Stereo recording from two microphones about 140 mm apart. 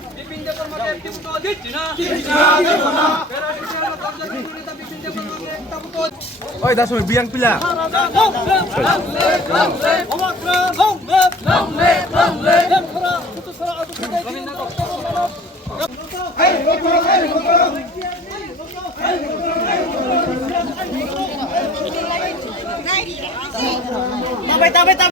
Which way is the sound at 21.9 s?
70° left (ahead or behind).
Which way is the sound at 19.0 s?
90° left.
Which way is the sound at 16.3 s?
90° left.